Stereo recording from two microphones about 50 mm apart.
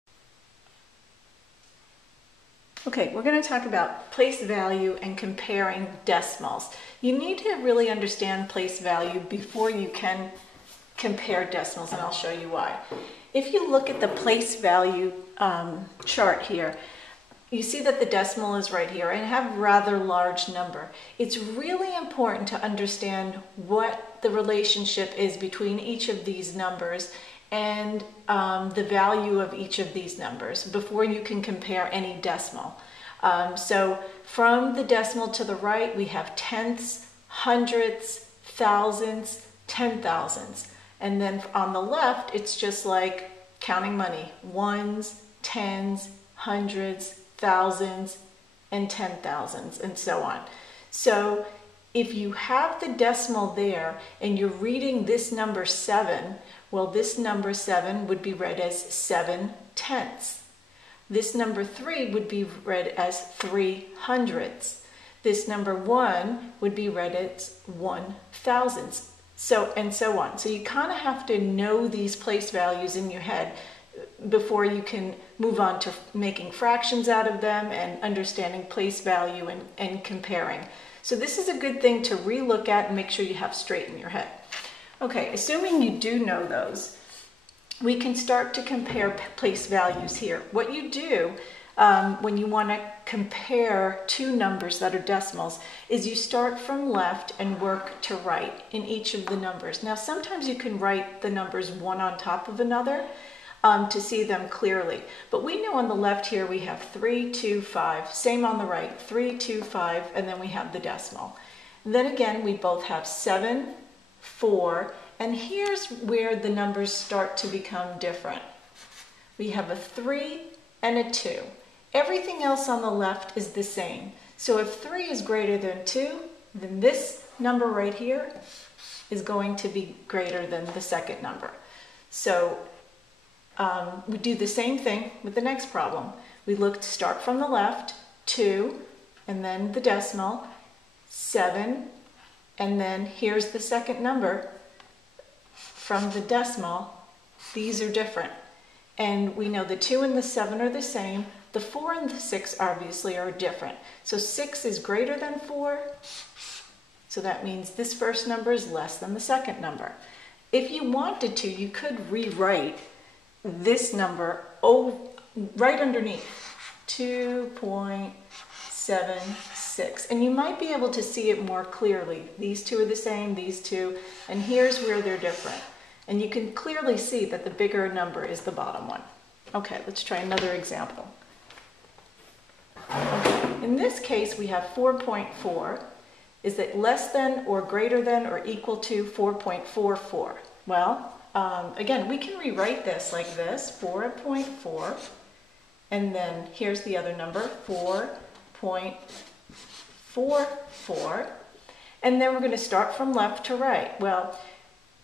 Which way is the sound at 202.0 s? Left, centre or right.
Centre.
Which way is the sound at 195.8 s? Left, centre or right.
Centre.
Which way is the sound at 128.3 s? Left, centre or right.
Centre.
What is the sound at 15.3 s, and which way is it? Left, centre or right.
Speech, left.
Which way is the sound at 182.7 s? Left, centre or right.
Left.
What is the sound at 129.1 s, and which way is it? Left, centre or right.
A woman's voice, centre.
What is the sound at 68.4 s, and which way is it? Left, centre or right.
A woman's voice, centre.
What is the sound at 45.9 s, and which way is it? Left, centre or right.
A woman's voice, centre.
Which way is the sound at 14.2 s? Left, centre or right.
Left.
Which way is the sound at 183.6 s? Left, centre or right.
Centre.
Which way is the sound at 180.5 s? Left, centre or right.
Left.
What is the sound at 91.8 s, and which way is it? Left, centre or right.
A woman's voice, left.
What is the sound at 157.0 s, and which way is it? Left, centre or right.
A woman's voice, centre.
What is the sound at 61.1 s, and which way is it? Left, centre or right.
A woman's voice, centre.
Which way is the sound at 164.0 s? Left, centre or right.
Left.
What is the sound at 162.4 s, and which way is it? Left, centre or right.
A woman's voice, left.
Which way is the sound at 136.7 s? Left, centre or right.
Left.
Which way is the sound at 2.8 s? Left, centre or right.
Left.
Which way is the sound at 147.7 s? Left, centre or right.
Centre.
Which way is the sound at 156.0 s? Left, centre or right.
Centre.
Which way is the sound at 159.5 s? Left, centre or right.
Centre.